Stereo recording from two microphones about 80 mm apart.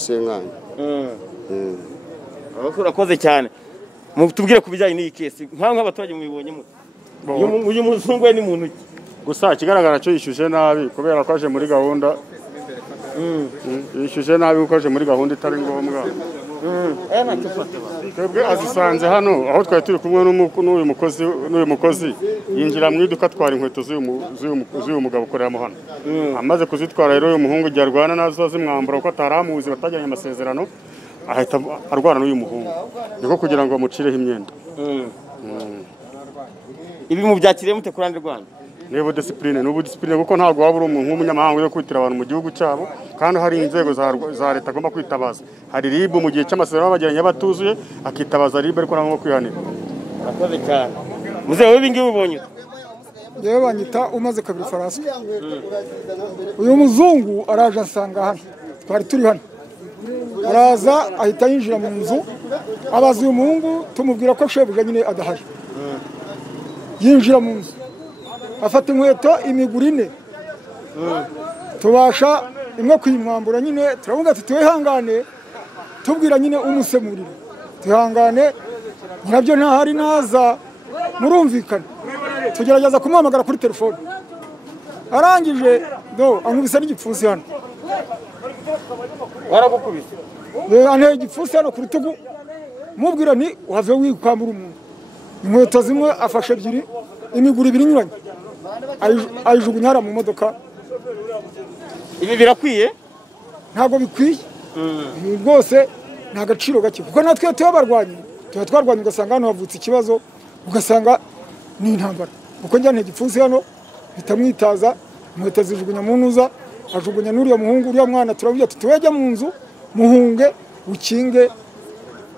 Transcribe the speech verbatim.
Sengana. Mm. Mm. Urakoze cyane. Mutubwire kubijyanye n'iyi case. Nka nk'abaturage mubibonye mu. Uyu muzungu we ni muntu ki? Gusa kigaragara cyo yishyushye nabi kubera ko aje muri gahunda. Mm. Yishyushye nabi uko aje muri gahunda itari ngombwa. Mm. Eh natufate ba. Twebwe azisanze hano aho twari turi kumwe n'uyu mukozi n'uyu mukozi yinjira mu iduka twara inkweto z'uyu mugabo ukoreramo hano. Amaze kuzitwara rero uyu muhungu igihe arwana nazo zimwambura uko ataramuzi batajyanye amasezerano ahita arwana n'uyu muhungu niko kugira ngo bamucireho imyenda. Ibi mu byakiriye mute kurande Rwanda? Nebo discipline n'ubu discipline kuko ntabwo waba uri umuntu w'umunyamahanga yo kwitira abantu mu gihugu cyabo kandi hari inzego za leta agomba kwitabaza. Hari R I B mu gihe cy'amasezerano bagiranye batuzuye akitabaza R I B ariko ntabwo kwihanira. Akoze cyane. Muze wowe bingi ubonye. Yewe banyita umaze kabiri farasi. Uyu muzungu araje asanga hano. Twari turi hano. Araza ahita yinjira mu nzu abazi uyu muhungu tumubwira ko shebuja nyine adahari. Yinjira mu nzu afata inkweto imigurine tubasha imwe kwimwambura nyine turavuga tuti wihangane tubwira nyine umusemurire tuhangane nyabyo ntahari naza murumvikana tugerageza kumuhamagara kuri telefone arangije do ankubise n'igipfusi hano waragukubise ane igipfusi hano ku rutugu mubwira ni uhave wikwambura umuntu inkweto zimwe afashe ebyiri imiguru ibiri nyuranye ayijugunyara mu modoka. Ibi birakwiye ntago bikwiye rwose nta gaciro gake kuko natwe tuyabarwanye tuba twarwanye ugasanga hano havutse ikibazo ugasanga ni intambara kuko njya ntegipfuzi hano bitamwitaza inkweto zijugunya mu ntuza ajugunya n'uriya muhungu uriya mwana turavuga tutuwejya mu nzu muhunge ukinge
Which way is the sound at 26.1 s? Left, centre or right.
Right.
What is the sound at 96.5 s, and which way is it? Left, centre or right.
Speech, centre.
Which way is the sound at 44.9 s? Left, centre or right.
Right.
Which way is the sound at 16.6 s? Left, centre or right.
Right.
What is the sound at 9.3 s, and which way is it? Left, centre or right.
Speech, centre.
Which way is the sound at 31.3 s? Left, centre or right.
Centre.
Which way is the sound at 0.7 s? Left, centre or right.
Centre.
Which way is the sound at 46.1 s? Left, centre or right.
Centre.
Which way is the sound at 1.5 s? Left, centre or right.
Centre.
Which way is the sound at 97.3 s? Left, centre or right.
Centre.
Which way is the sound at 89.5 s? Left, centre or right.
Centre.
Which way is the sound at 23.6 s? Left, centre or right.
Centre.